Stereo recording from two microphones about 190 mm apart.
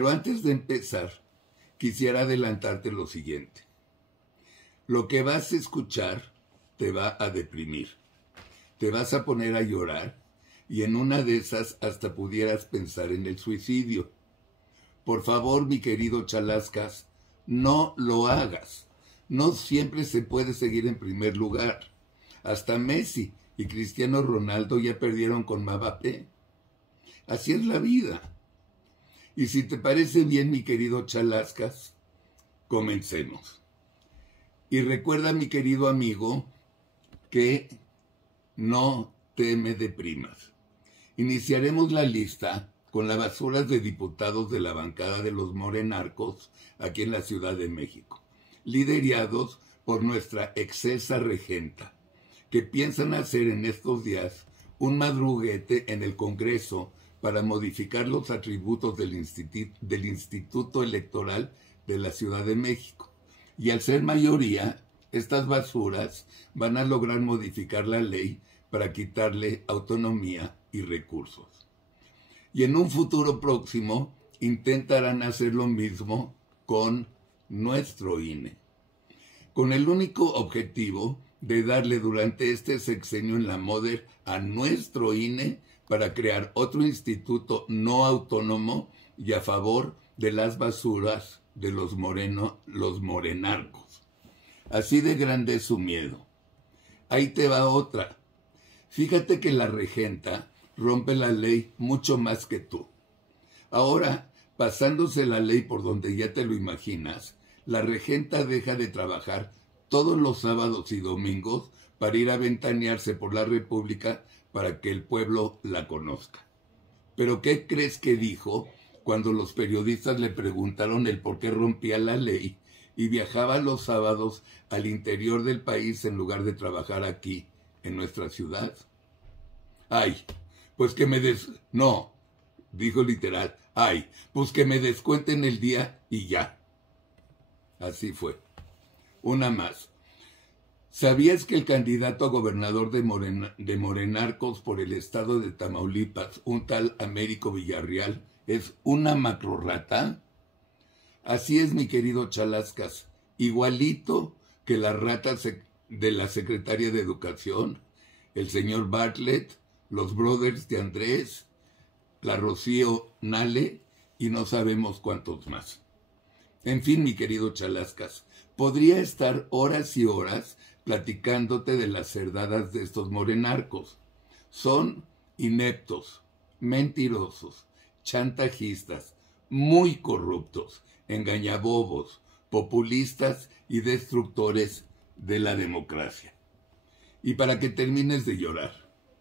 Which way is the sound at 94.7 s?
25° left (ahead or behind).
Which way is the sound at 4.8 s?
30° left (ahead or behind).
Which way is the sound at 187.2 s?
30° left (ahead or behind).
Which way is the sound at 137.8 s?
30° left (ahead or behind).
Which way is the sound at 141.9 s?
30° left (ahead or behind).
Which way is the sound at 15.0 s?
30° left (ahead or behind).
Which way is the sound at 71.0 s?
25° left (ahead or behind).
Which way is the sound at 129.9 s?
30° left (ahead or behind).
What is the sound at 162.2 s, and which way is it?
Speech, 30° left (ahead or behind).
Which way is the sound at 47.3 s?
30° left (ahead or behind).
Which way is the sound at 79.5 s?
30° left (ahead or behind).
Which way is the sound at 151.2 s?
30° left (ahead or behind).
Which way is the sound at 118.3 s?
30° left (ahead or behind).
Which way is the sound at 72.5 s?
30° left (ahead or behind).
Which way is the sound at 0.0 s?
30° left (ahead or behind).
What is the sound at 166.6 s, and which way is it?
Speech, 30° left (ahead or behind).